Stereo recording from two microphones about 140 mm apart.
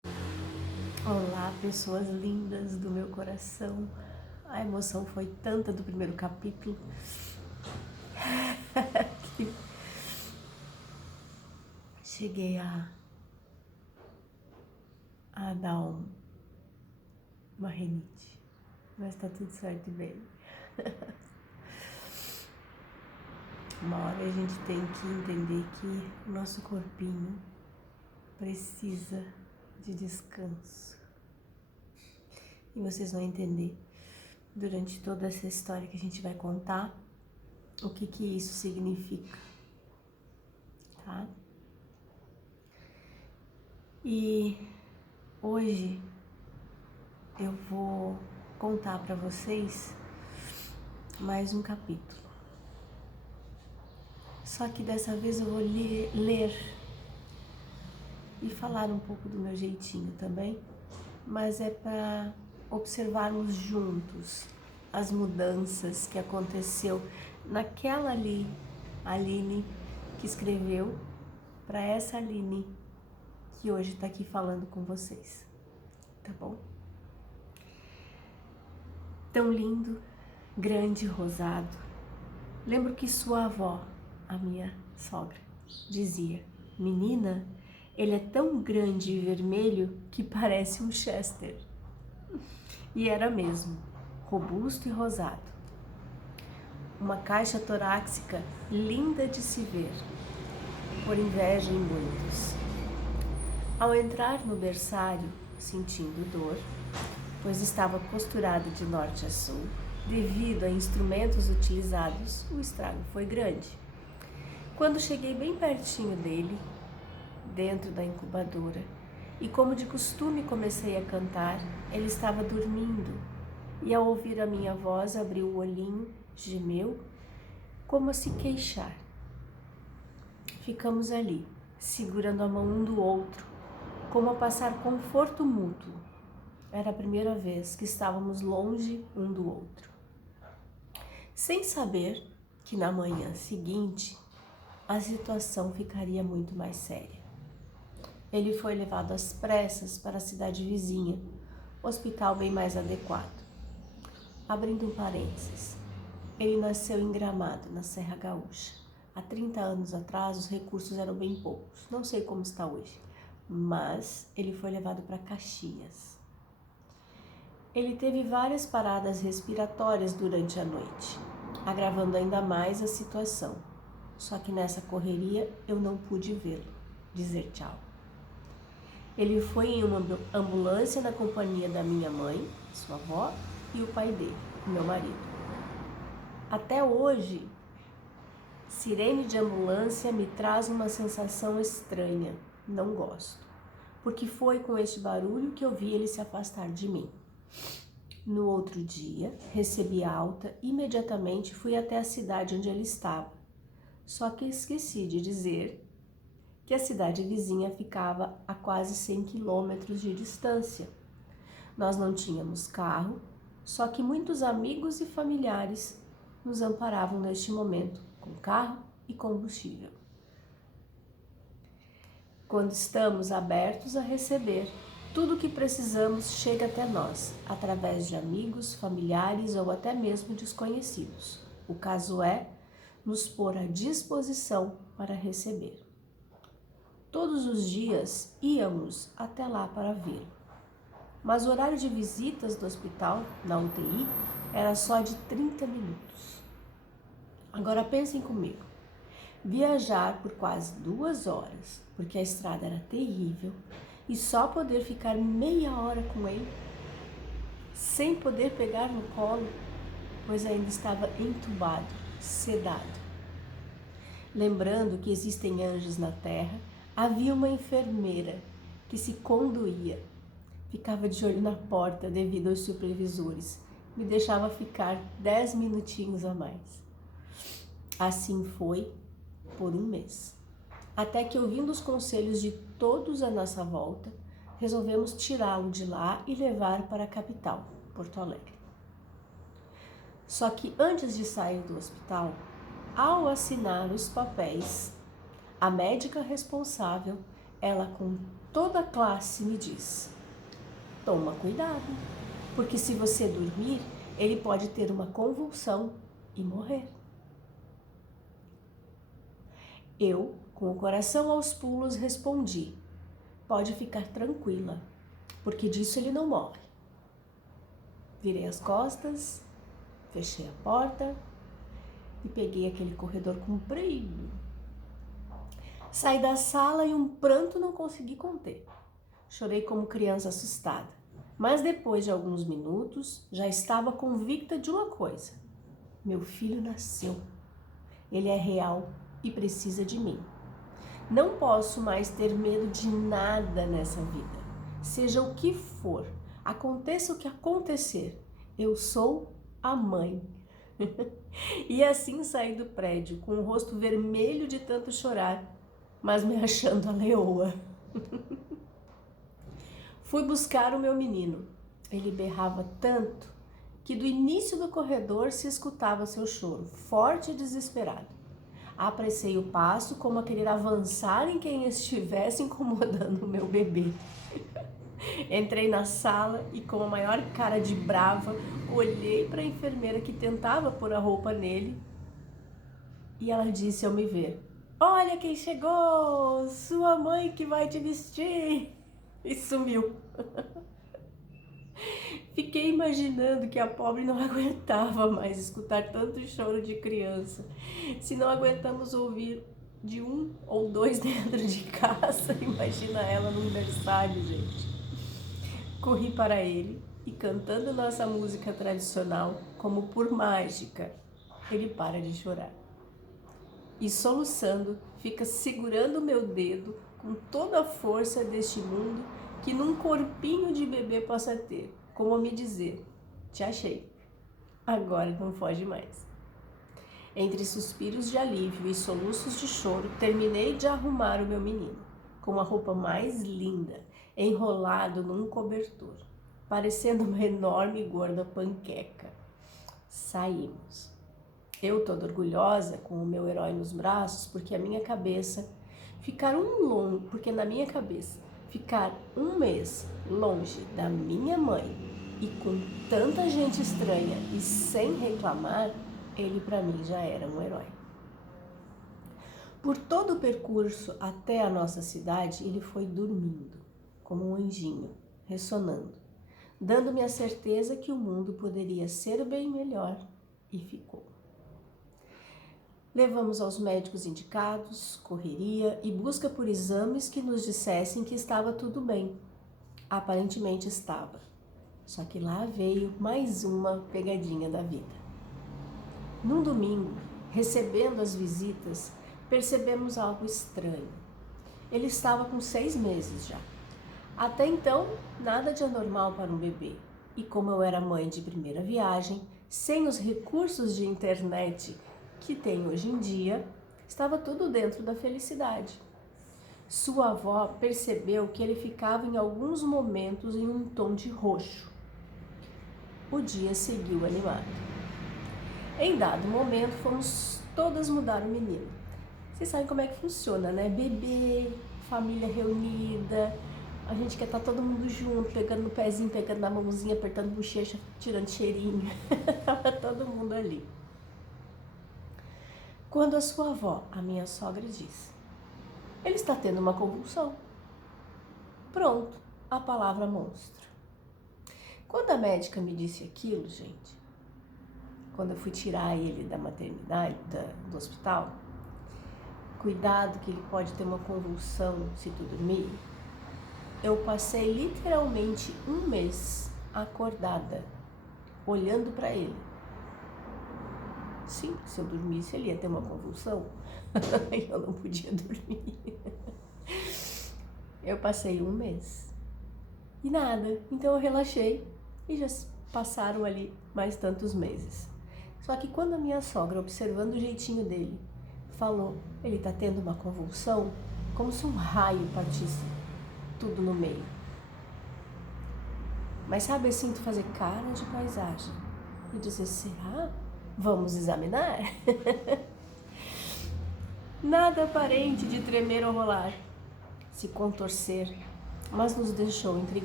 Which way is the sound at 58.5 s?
15° right (ahead or behind).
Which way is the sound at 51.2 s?
15° right (ahead or behind).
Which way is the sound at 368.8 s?
20° right (ahead or behind).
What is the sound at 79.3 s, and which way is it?
A woman's voice, 10° right (ahead or behind).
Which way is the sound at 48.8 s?
15° right (ahead or behind).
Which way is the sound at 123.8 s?
15° right (ahead or behind).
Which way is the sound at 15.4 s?
15° right (ahead or behind).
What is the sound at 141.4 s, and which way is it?
A woman's voice, 15° right (ahead or behind).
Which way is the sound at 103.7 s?
15° right (ahead or behind).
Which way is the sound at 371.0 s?
20° right (ahead or behind).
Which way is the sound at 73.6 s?
20° right (ahead or behind).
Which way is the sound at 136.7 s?
15° right (ahead or behind).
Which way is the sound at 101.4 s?
15° right (ahead or behind).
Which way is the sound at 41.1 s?
15° right (ahead or behind).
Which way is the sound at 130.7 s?
15° right (ahead or behind).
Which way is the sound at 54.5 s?
20° right (ahead or behind).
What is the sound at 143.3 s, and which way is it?
A woman's voice, 15° right (ahead or behind).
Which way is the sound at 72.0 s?
15° right (ahead or behind).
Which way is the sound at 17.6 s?
15° right (ahead or behind).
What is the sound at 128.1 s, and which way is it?
A woman's voice, 15° right (ahead or behind).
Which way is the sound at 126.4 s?
15° right (ahead or behind).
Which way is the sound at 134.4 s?
15° right (ahead or behind).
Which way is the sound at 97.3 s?
15° right (ahead or behind).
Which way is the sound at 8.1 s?
20° right (ahead or behind).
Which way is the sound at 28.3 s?
15° right (ahead or behind).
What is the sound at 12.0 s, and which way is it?
Speech, 20° right (ahead or behind).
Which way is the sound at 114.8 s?
15° right (ahead or behind).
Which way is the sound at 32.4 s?
20° right (ahead or behind).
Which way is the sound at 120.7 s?
15° right (ahead or behind).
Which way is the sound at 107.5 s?
15° right (ahead or behind).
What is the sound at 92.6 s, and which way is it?
A woman's voice, 10° right (ahead or behind).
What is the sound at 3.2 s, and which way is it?
A woman's voice, 20° right (ahead or behind).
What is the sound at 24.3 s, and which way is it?
Speech, 20° right (ahead or behind).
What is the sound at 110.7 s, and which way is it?
A woman's voice, 15° right (ahead or behind).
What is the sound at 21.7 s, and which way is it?
Snort, 15° right (ahead or behind).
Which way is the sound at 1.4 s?
15° right (ahead or behind).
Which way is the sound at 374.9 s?
20° right (ahead or behind).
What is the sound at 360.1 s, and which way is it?
A woman's voice, 20° right (ahead or behind).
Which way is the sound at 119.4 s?
15° right (ahead or behind).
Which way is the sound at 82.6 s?
10° right (ahead or behind).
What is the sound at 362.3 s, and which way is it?
A woman's voice, 20° right (ahead or behind).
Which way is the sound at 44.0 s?
10° right (ahead or behind).